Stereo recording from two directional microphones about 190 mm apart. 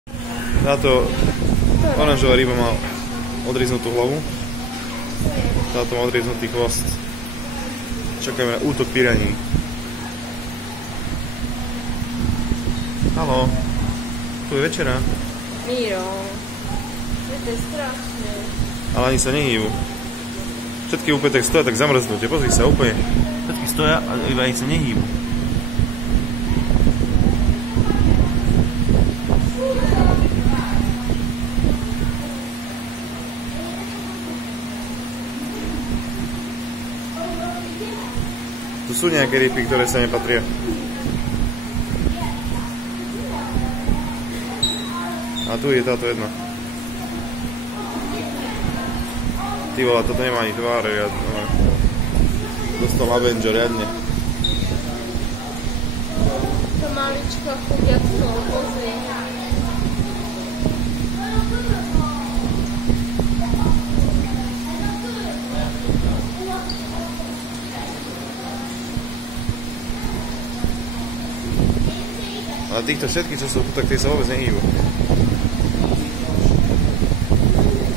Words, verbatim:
Táto oranžová ryba má odriznutú hlavu. Táto má odriznutý chvost. Čakáme na útok piraní. Haló, tu je večera. Míro, to je strašné. Ale ani sa nehýbu. Všetky úplne tak stoja, tak zamrznuté. Pozri sa, úplne. Všetky stoja a iba ani sa nehýbu. Tu sú nejaké ryby, ktoré sa nepatria. A tu je táto jedna. Ty vole, toto nemá ani tvár, ja dostal Avenger riadne. To maličko chudiacko, pozri. Ale týchto všetkých, čo sú tu, tak tie sa vôbec nehýbu.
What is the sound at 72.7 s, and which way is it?
Speech, 20° right (ahead or behind).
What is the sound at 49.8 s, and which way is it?
Speech, 10° right (ahead or behind).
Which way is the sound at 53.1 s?
25° right (ahead or behind).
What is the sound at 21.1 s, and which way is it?
Speech, 5° right (ahead or behind).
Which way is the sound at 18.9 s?
Centre (ahead or behind).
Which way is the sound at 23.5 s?
5° right (ahead or behind).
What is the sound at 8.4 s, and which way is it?
Speech, 10° right (ahead or behind).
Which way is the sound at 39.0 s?
15° right (ahead or behind).